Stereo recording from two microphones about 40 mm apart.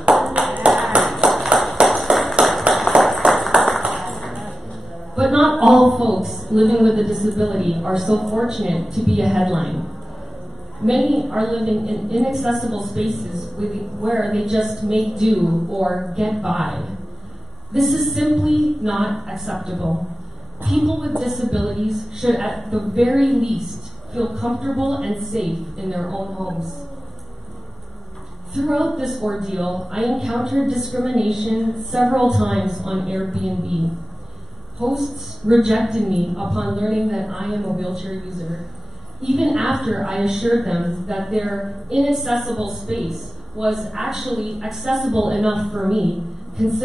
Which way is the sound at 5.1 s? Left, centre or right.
Centre.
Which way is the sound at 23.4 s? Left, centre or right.
Centre.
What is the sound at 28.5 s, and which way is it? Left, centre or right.
A woman's voice, centre.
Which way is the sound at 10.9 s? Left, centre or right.
Centre.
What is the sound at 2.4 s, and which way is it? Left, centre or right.
Tap, centre.